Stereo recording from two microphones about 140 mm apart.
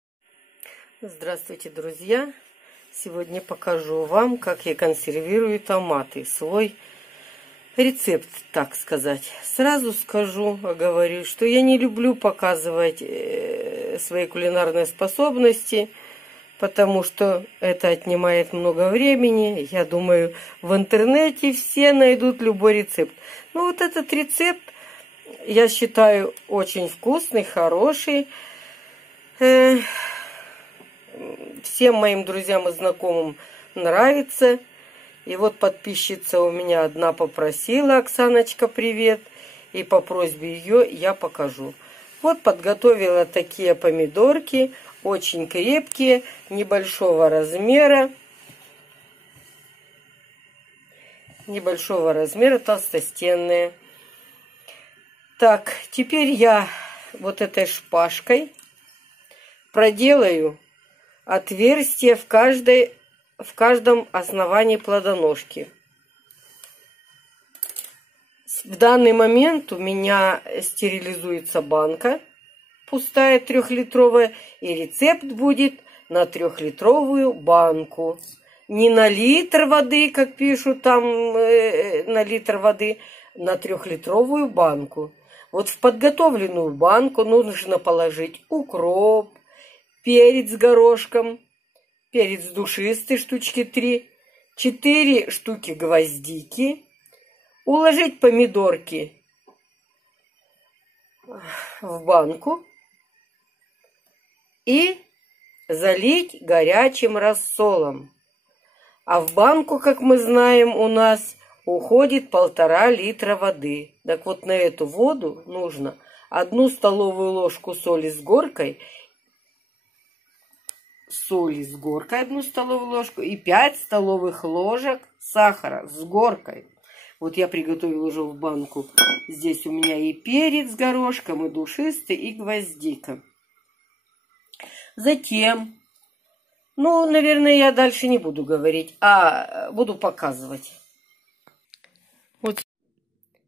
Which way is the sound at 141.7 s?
5° right (ahead or behind).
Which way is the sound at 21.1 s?
20° left (ahead or behind).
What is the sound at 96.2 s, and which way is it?
Speech, 20° left (ahead or behind).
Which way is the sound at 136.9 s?
15° left (ahead or behind).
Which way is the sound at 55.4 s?
Centre (ahead or behind).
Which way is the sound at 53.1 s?
15° left (ahead or behind).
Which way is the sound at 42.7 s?
20° left (ahead or behind).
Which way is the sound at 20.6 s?
20° right (ahead or behind).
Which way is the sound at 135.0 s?
15° left (ahead or behind).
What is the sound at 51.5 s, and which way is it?
Speech, 15° left (ahead or behind).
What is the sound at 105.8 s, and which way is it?
Speech, 15° left (ahead or behind).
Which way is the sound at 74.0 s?
15° left (ahead or behind).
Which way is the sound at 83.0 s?
15° left (ahead or behind).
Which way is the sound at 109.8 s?
15° left (ahead or behind).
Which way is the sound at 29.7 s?
20° left (ahead or behind).